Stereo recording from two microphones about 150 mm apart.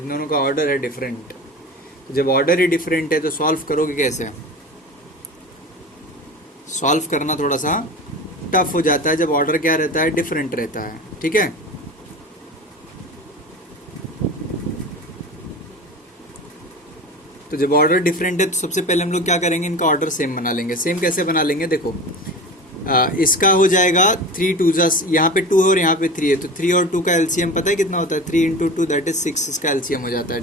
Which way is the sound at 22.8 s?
70° left (ahead or behind).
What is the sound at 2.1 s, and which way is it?
A man's voice, 85° left.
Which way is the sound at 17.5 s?
85° left.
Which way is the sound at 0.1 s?
75° left (ahead or behind).